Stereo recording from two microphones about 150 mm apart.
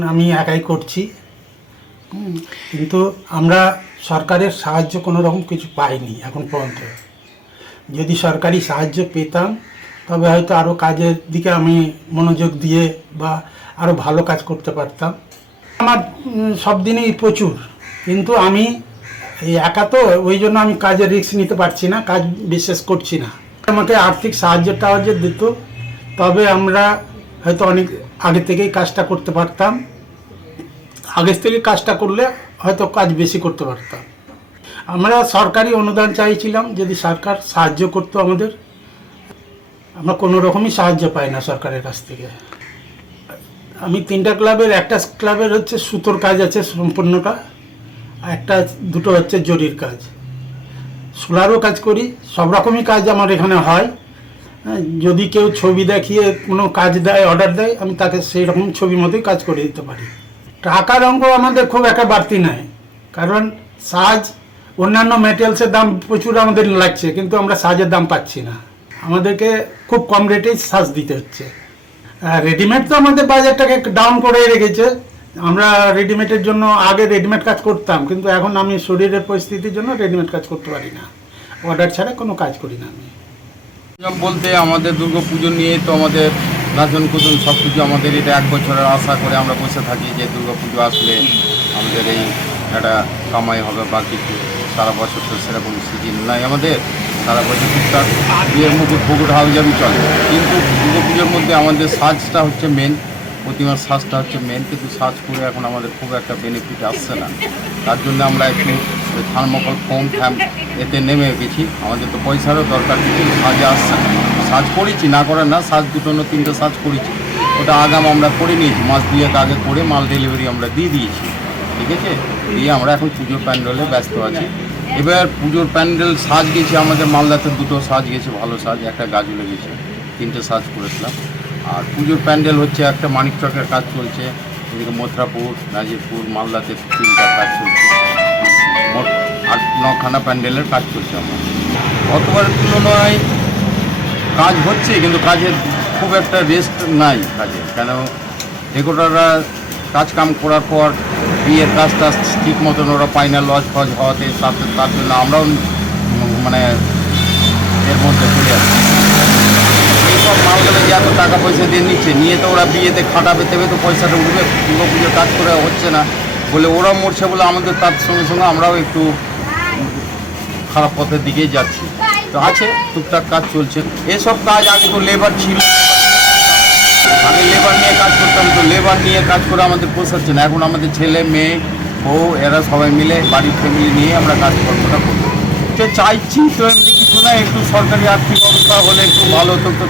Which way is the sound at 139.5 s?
10° right (ahead or behind).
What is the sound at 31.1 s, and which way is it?
Speech, 5° right (ahead or behind).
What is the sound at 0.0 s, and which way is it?
Speech, centre (ahead or behind).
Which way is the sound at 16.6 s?
5° right (ahead or behind).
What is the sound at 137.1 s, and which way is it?
Speech, 10° right (ahead or behind).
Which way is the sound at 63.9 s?
10° right (ahead or behind).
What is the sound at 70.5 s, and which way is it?
Speech, 15° right (ahead or behind).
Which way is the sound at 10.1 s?
5° right (ahead or behind).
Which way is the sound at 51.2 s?
10° right (ahead or behind).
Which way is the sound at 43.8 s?
5° right (ahead or behind).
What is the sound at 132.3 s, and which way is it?
Speech, 5° right (ahead or behind).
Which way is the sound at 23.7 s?
5° right (ahead or behind).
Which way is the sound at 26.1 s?
10° right (ahead or behind).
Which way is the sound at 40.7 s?
10° right (ahead or behind).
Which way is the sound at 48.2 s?
5° right (ahead or behind).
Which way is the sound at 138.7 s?
20° right (ahead or behind).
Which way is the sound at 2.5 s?
Centre (ahead or behind).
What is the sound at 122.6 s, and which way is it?
Speech, 10° right (ahead or behind).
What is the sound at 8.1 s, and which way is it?
Speech, 5° right (ahead or behind).